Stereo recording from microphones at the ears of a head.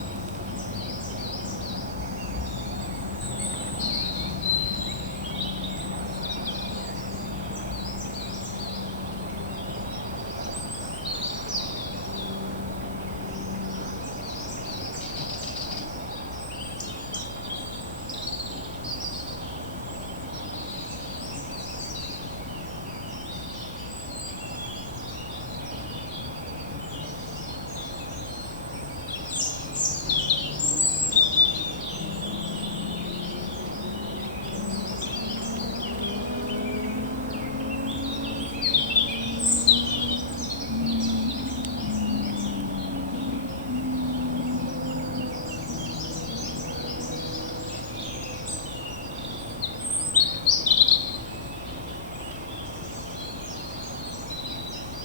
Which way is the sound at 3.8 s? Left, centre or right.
Left.